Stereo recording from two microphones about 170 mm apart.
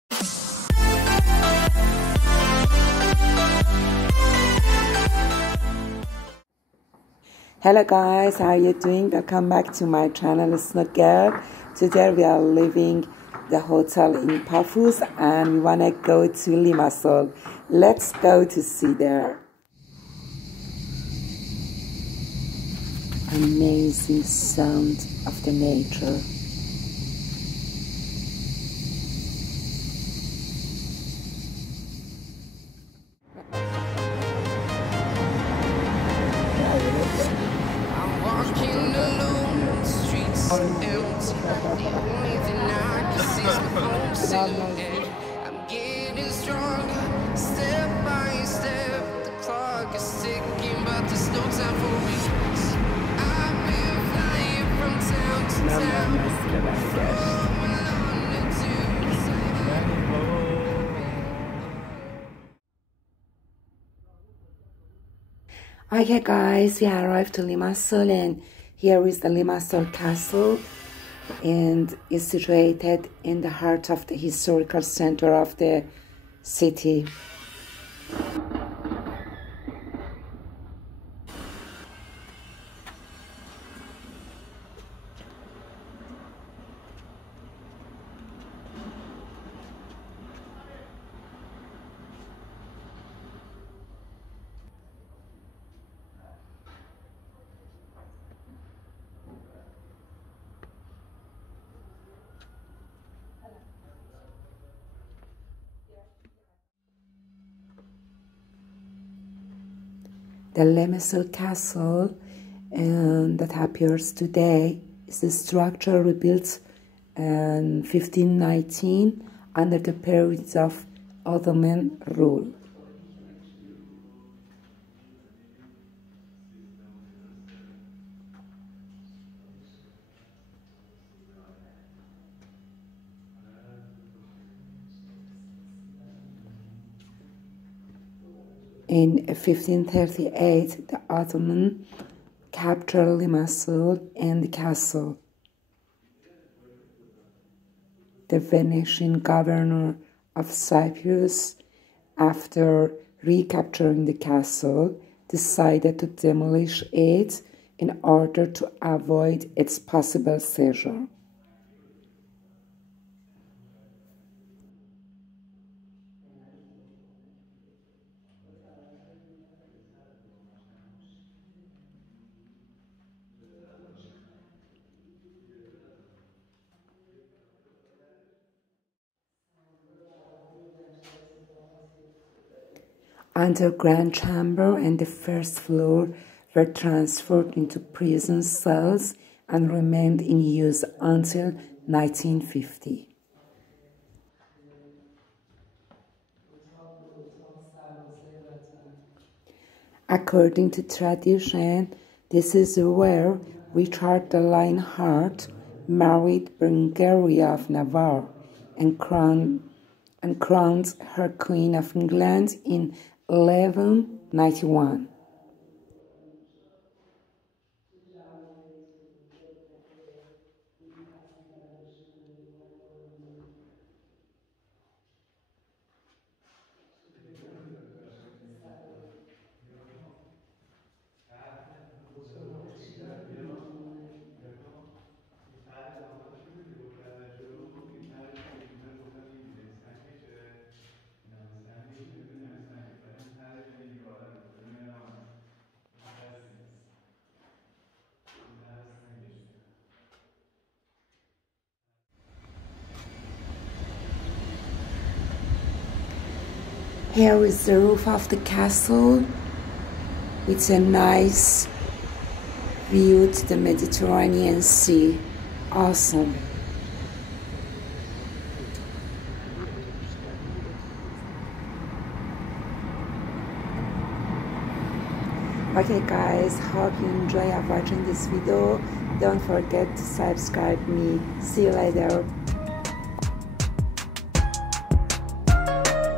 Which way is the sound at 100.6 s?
75° left (ahead or behind).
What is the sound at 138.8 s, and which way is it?
Speech, 20° left (ahead or behind).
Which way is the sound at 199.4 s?
20° left (ahead or behind).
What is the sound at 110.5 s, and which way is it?
Speech, 20° left (ahead or behind).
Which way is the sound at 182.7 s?
20° left (ahead or behind).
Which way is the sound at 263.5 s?
20° left (ahead or behind).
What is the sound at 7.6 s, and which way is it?
Speech, 15° left (ahead or behind).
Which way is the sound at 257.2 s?
20° left (ahead or behind).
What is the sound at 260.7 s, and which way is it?
Speech, 20° left (ahead or behind).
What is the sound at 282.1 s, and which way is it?
Music, centre (ahead or behind).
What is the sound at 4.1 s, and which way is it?
Music, centre (ahead or behind).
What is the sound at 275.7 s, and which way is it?
A woman's voice, 15° left (ahead or behind).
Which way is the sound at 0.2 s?
Centre (ahead or behind).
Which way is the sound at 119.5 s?
15° left (ahead or behind).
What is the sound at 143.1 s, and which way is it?
Speech, 20° left (ahead or behind).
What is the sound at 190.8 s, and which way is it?
A woman's voice, 15° left (ahead or behind).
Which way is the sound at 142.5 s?
20° left (ahead or behind).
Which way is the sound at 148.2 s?
20° left (ahead or behind).